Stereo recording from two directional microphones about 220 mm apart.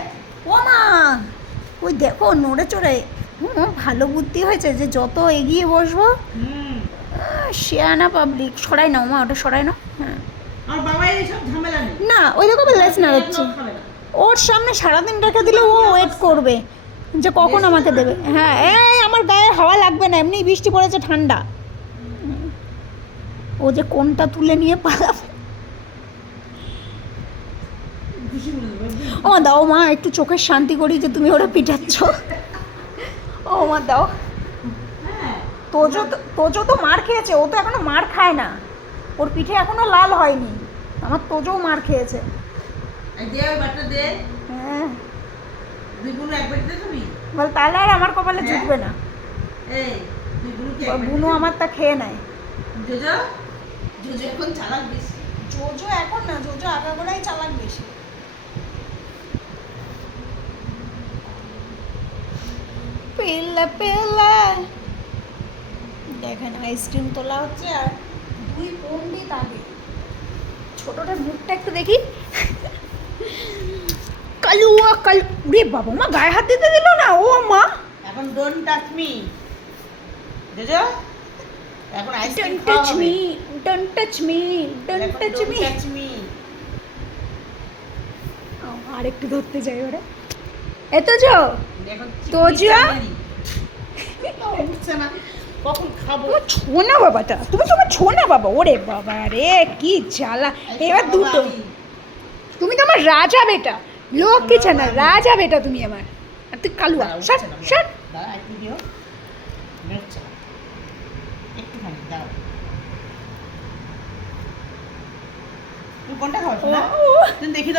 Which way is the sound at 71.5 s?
10° right (ahead or behind).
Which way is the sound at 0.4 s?
40° left (ahead or behind).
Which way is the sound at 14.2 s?
35° left (ahead or behind).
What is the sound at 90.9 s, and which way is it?
A woman's voice, 15° right (ahead or behind).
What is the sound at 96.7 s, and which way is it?
A woman's voice, 15° right (ahead or behind).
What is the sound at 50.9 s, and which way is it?
A woman's voice, 10° left (ahead or behind).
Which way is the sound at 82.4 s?
5° right (ahead or behind).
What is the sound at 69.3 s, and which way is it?
A woman's voice, 15° right (ahead or behind).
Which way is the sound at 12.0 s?
40° left (ahead or behind).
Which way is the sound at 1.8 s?
45° left (ahead or behind).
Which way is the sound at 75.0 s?
10° right (ahead or behind).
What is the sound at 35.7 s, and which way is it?
A woman's voice, 10° left (ahead or behind).